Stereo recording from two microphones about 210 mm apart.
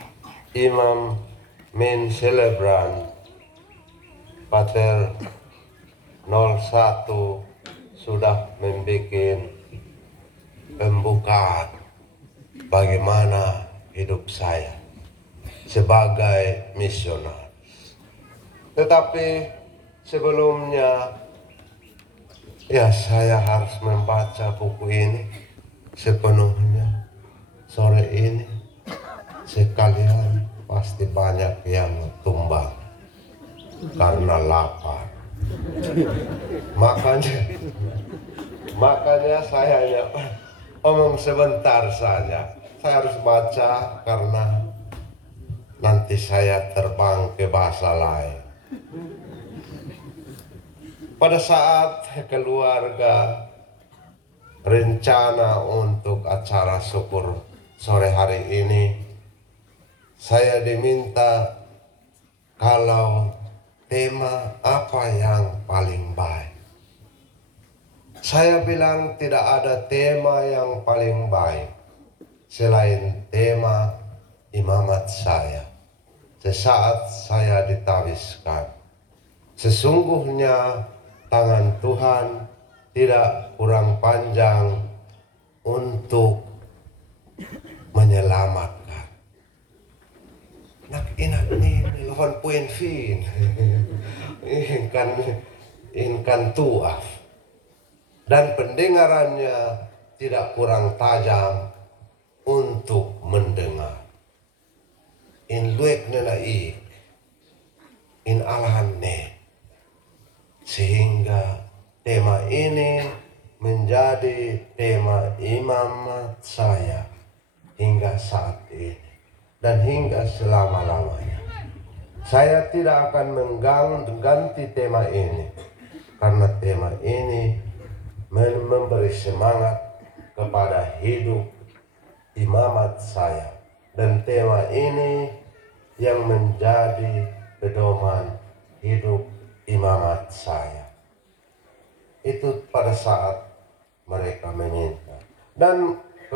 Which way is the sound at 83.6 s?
55° left (ahead or behind).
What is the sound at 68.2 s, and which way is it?
Speech, 55° left (ahead or behind).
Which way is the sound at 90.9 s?
55° left (ahead or behind).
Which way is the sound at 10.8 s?
50° left (ahead or behind).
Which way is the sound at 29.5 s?
50° left (ahead or behind).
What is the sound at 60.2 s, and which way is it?
A man's voice, 55° left (ahead or behind).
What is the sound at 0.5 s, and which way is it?
A man's voice, 50° left (ahead or behind).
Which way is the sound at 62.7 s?
55° left (ahead or behind).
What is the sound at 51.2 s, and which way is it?
A man's voice, 40° left (ahead or behind).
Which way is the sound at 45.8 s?
45° left (ahead or behind).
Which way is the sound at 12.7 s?
50° left (ahead or behind).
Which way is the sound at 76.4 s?
50° left (ahead or behind).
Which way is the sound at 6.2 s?
50° left (ahead or behind).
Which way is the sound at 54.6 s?
50° left (ahead or behind).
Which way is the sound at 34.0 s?
45° left (ahead or behind).